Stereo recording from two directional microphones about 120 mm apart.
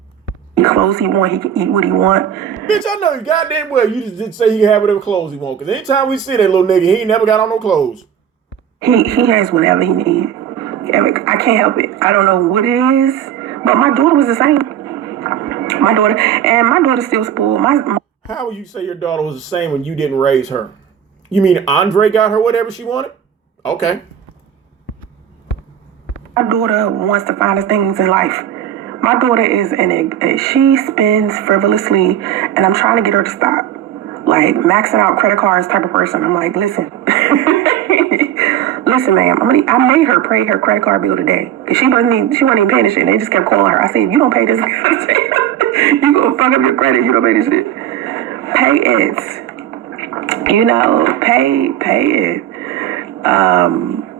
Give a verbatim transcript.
clothes he want, he can eat what he want. Bitch, I know you goddamn well you just didn't say he can have whatever clothes he want. Because anytime we see that little nigga, he ain't never got on no clothes. He he has whatever he needs. I can't help it. I don't know what it is, but my daughter was the same. My daughter, and my daughter still spoiled. My, my How would you say your daughter was the same when you didn't raise her? You mean Andre got her whatever she wanted? Okay. My daughter wants the finest things in life. My daughter is an, she spends frivolously, and I'm trying to get her to stop. Like, maxing out credit cards type of person. I'm like, listen. Listen, ma'am, I'm gonna, I made her pay her credit card bill today. Because she wasn't even, she wasn't even paying this shit. They just kept calling her. I said, if you don't pay this, you gonna fuck up your credit if you don't pay this shit. Pay it. You know, pay, pay it. Um...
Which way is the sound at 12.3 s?
25° right (ahead or behind).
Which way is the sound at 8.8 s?
25° right (ahead or behind).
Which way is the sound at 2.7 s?
5° left (ahead or behind).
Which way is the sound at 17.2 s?
30° right (ahead or behind).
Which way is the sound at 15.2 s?
30° right (ahead or behind).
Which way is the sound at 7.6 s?
Centre (ahead or behind).